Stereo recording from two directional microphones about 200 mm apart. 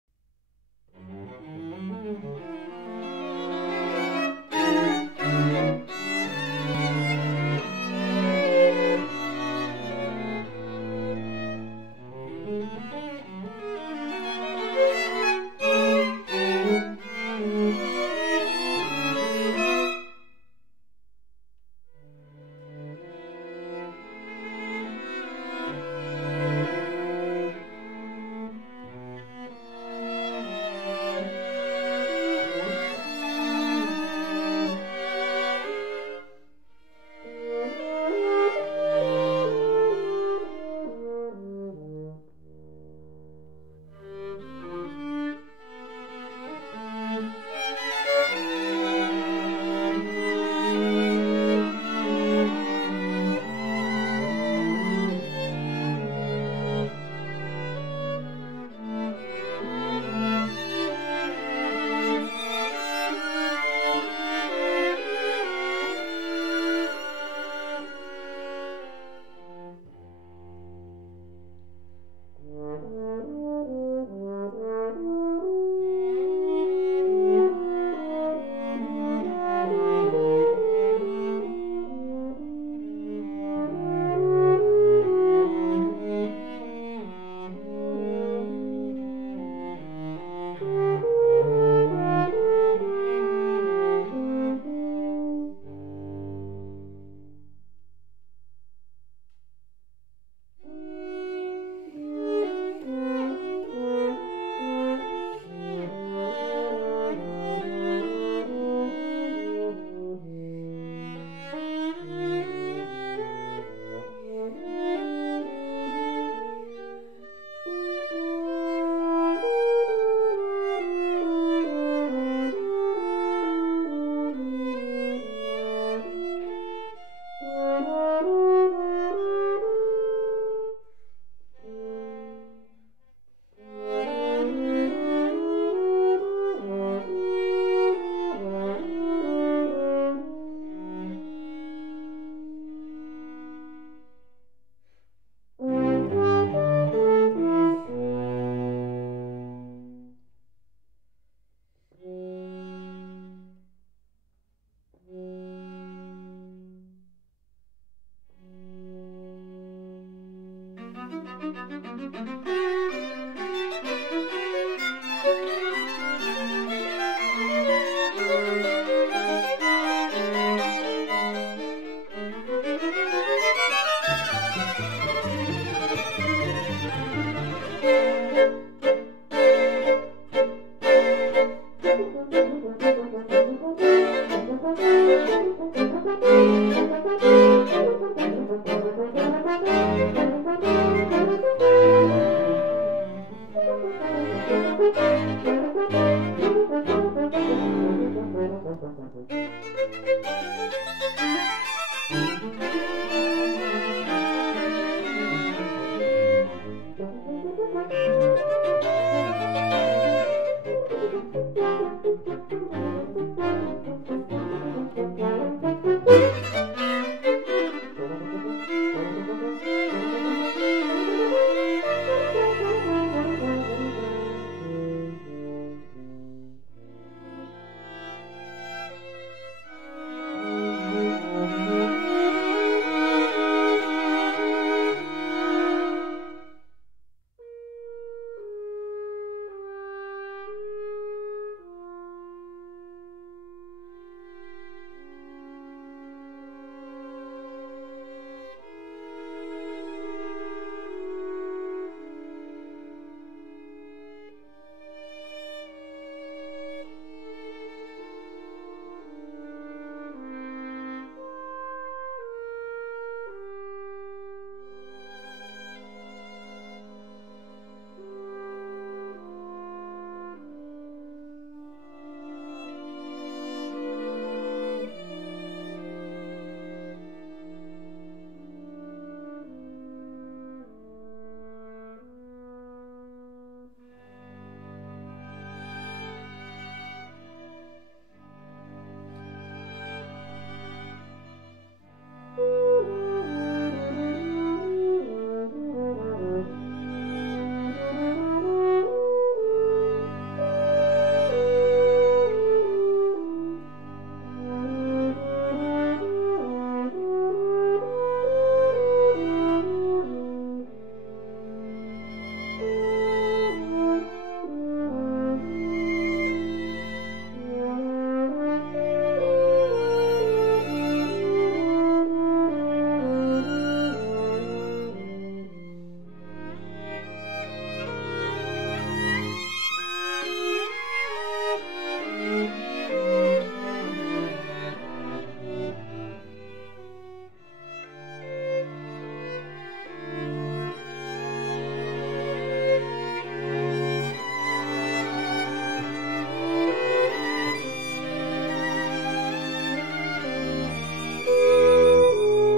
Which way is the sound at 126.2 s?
30° right (ahead or behind).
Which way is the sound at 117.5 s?
30° right (ahead or behind).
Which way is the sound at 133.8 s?
30° right (ahead or behind).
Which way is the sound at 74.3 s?
60° right (ahead or behind).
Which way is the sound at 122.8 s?
30° right (ahead or behind).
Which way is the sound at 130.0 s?
35° right (ahead or behind).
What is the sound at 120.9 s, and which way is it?
Music, 35° right (ahead or behind).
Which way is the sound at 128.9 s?
55° right (ahead or behind).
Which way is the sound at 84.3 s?
30° right (ahead or behind).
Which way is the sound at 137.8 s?
40° right (ahead or behind).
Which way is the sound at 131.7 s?
35° right (ahead or behind).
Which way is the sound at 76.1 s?
30° right (ahead or behind).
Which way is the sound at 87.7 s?
25° right (ahead or behind).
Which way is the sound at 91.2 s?
35° right (ahead or behind).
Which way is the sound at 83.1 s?
35° right (ahead or behind).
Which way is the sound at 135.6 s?
35° right (ahead or behind).